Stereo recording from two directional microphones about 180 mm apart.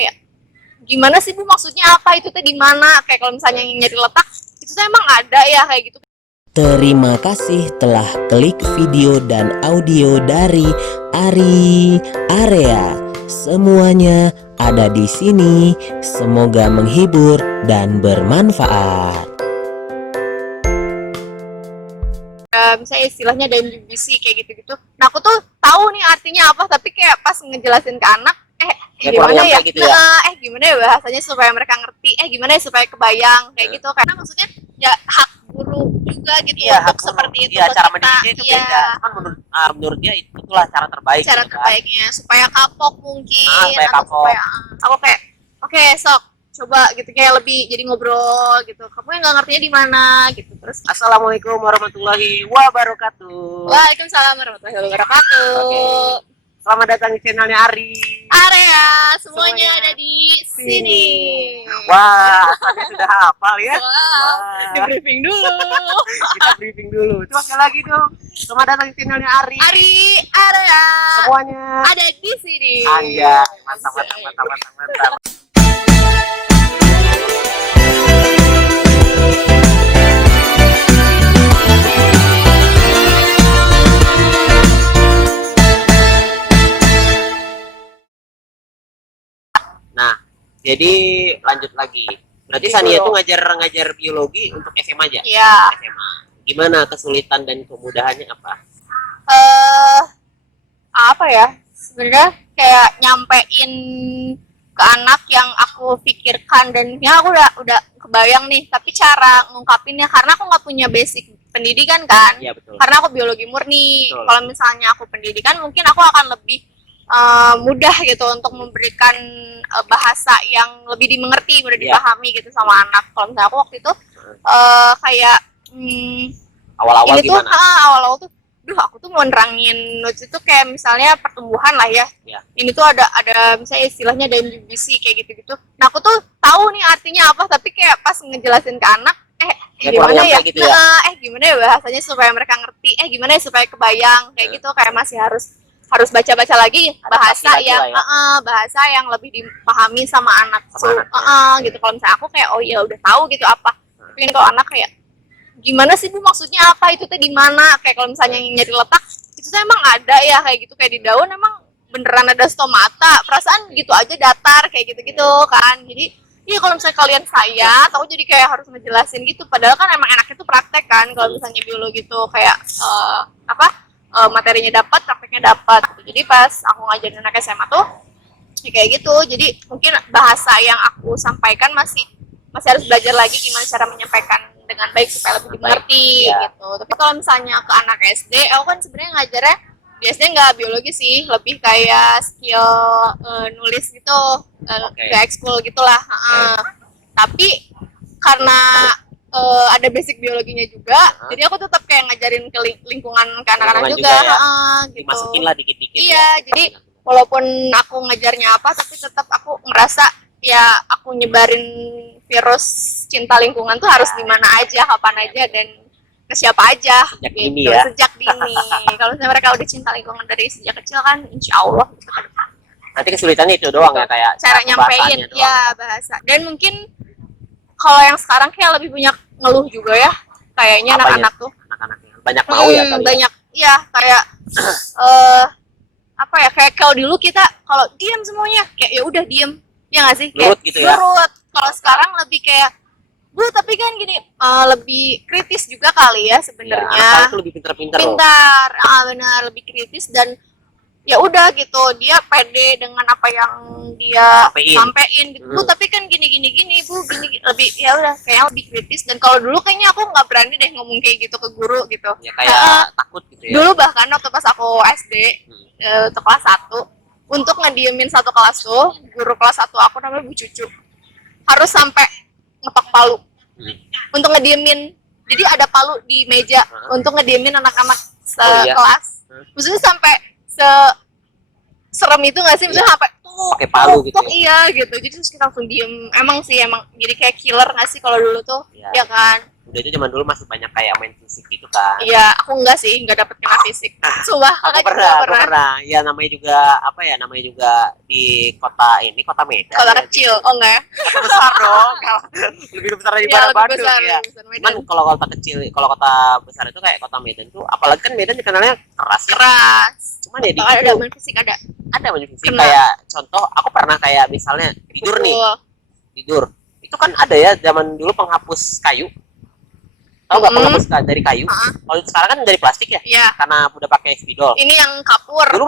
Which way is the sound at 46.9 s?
20° right (ahead or behind).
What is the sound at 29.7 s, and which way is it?
A woman's voice, 10° right (ahead or behind).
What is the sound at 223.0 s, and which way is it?
Speech, 10° left (ahead or behind).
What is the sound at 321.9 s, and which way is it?
Speech, 15° left (ahead or behind).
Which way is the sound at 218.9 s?
15° right (ahead or behind).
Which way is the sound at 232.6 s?
10° right (ahead or behind).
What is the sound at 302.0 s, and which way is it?
Speech, 20° left (ahead or behind).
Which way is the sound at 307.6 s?
15° left (ahead or behind).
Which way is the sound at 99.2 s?
15° right (ahead or behind).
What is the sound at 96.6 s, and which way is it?
Speech, 15° left (ahead or behind).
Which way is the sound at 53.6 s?
20° right (ahead or behind).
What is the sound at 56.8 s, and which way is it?
Speech, 5° left (ahead or behind).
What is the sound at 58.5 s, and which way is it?
Child singing, 15° right (ahead or behind).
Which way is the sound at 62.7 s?
15° right (ahead or behind).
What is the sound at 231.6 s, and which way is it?
Frog, 15° left (ahead or behind).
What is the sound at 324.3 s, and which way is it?
Speech, 15° right (ahead or behind).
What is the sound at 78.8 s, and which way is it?
Music, centre (ahead or behind).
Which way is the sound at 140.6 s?
10° right (ahead or behind).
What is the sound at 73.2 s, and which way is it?
A man's voice, 5° left (ahead or behind).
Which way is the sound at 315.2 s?
15° right (ahead or behind).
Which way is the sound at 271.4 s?
20° right (ahead or behind).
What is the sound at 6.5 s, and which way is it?
Speech, 45° left (ahead or behind).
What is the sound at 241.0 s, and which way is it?
A woman's voice, 10° right (ahead or behind).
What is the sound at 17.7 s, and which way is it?
Music, 40° left (ahead or behind).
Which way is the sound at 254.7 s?
15° right (ahead or behind).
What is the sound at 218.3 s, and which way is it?
Speech, 15° left (ahead or behind).